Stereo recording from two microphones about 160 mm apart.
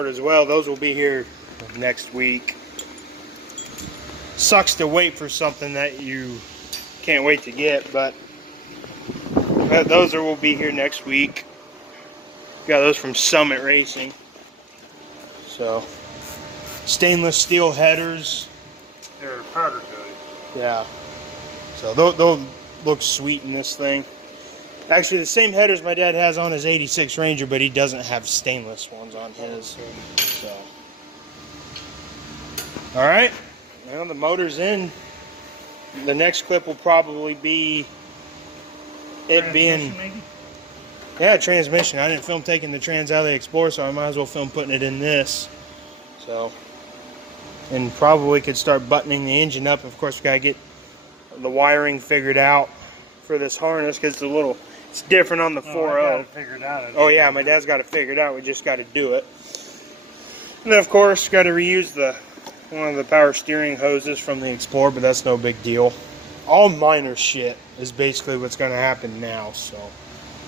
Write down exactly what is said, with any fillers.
as well. Those will be here next week. Sucks to wait for something that you can't wait to get, but those are will be here next week. Got those from Summit Racing. So stainless steel headers. They're powder coated. Yeah. So they'll, they'll look sweet in this thing. Actually, the same headers my dad has on his eighty-six Ranger, but he doesn't have stainless ones on his. So, all right. Well, the motor's in. The next clip will probably be it being. Maybe? Yeah, transmission. I didn't film taking the trans out of the Explorer, so I might as well film putting it in this. So, and probably could start buttoning the engine up. Of course, we gotta get the wiring figured out for this harness because it's a little. It's different on the oh, four oh. Figured out. Oh yeah, my dad's got it figured out. We just got to do it. And then of course, got to reuse the one of the power steering hoses from the Explorer, but that's no big deal. All minor shit is basically what's going to happen now. So.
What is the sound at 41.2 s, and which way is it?
Speech, 20° right (ahead or behind).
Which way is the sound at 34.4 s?
35° right (ahead or behind).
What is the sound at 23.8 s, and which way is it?
Speech, 20° right (ahead or behind).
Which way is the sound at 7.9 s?
20° left (ahead or behind).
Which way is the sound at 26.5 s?
25° right (ahead or behind).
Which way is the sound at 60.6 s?
10° right (ahead or behind).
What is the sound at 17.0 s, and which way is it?
A man's voice, 30° right (ahead or behind).